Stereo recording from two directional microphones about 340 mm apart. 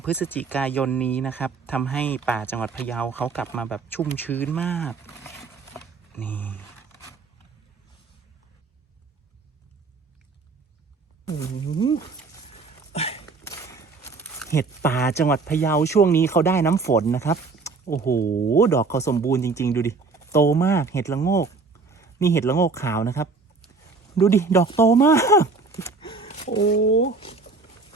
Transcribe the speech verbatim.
พฤศจิกายนนี้นะครับทำให้ป่าจังหวัดพะเยาเขากลับมาแบบชุ่มชื้นมากนี่โอ้เห็ดป่าจังหวัดพะเยาช่วงนี้เขาได้น้ำฝนนะครับโอ้โหดอกเขาสมบูรณ์จริงๆดูดิโตมากเห็ดละโงกนี่เห็ดละโงกขาวนะครับดูดิดอกโตมากโอ้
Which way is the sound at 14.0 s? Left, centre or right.
Centre.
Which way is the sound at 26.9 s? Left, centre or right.
Left.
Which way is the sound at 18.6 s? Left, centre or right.
Centre.